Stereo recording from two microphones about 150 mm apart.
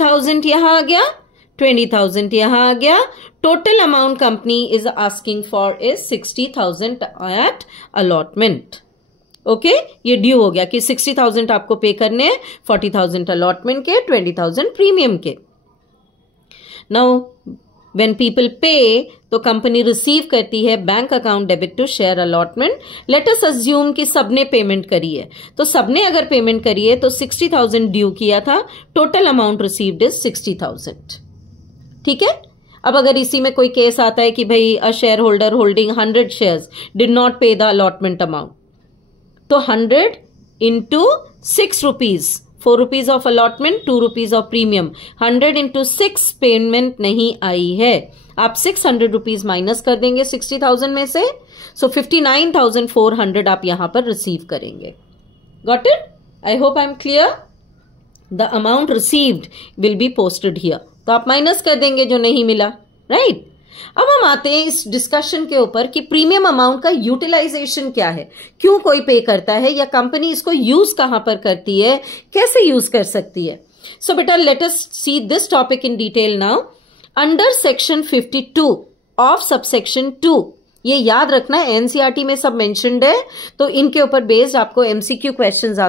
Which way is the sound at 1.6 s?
50° left (ahead or behind).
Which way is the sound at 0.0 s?
50° left (ahead or behind).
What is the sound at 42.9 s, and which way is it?
Speech, 40° left (ahead or behind).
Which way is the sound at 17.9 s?
40° left (ahead or behind).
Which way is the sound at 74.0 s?
30° left (ahead or behind).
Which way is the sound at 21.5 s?
40° left (ahead or behind).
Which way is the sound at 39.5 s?
35° left (ahead or behind).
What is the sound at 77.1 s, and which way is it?
A woman's voice, 30° left (ahead or behind).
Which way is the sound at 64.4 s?
30° left (ahead or behind).